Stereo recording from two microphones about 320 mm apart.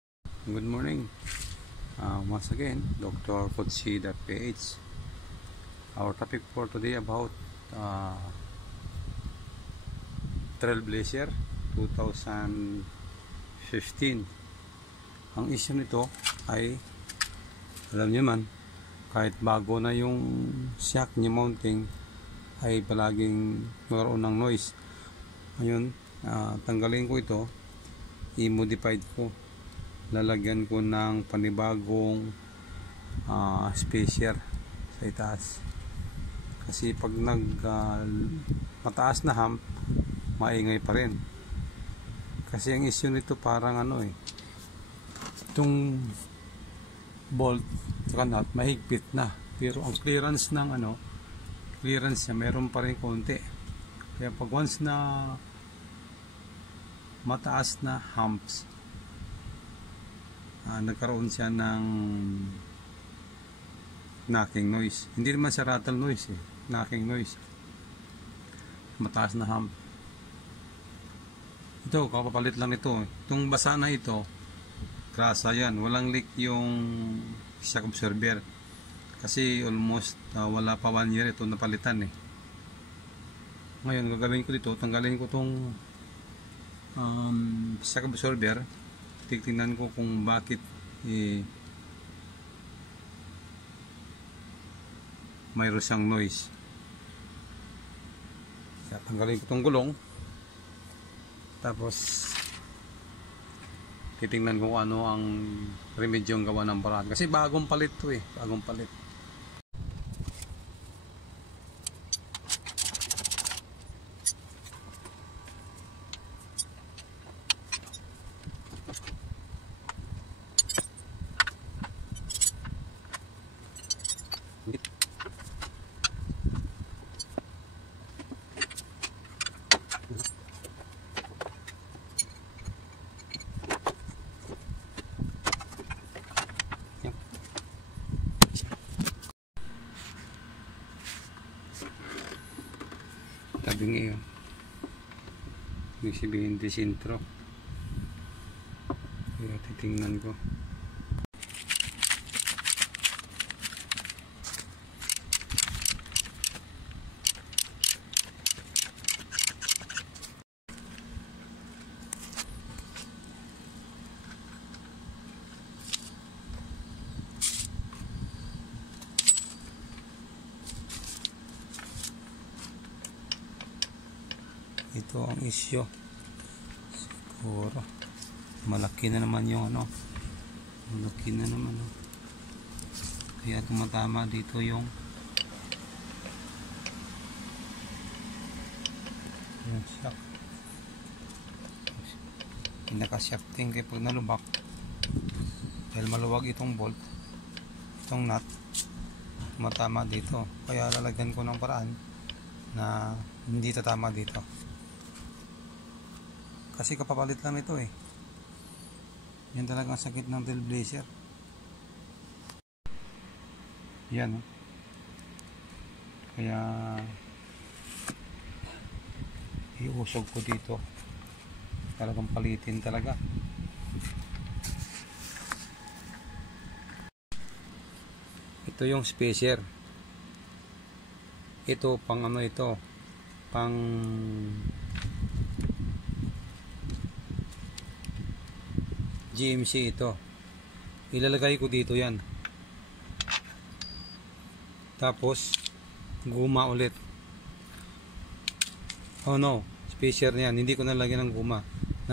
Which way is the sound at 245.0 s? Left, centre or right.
Right.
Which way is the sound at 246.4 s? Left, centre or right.
Right.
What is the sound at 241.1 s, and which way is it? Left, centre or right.
Speech, right.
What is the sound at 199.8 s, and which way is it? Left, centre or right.
Speech, left.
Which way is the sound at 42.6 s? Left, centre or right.
Left.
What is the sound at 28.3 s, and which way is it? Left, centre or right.
Speech, centre.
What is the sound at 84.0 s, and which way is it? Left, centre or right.
Speech, left.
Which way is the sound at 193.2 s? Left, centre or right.
Left.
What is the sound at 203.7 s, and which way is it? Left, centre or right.
Speech, left.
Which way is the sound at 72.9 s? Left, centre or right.
Left.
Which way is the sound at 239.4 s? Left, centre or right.
Right.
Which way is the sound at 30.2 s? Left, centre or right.
Centre.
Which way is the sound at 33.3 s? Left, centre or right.
Left.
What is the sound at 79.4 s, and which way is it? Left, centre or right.
Speech, left.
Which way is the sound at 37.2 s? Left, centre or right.
Left.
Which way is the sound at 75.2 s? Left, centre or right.
Left.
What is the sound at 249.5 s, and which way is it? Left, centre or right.
Speech, right.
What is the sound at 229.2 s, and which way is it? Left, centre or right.
Speech, right.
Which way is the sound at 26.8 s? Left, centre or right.
Centre.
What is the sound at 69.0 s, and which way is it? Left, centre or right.
Speech, left.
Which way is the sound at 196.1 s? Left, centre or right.
Left.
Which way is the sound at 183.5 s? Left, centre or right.
Left.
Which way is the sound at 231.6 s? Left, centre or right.
Right.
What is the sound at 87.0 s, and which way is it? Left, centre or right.
Speech, left.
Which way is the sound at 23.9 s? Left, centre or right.
Left.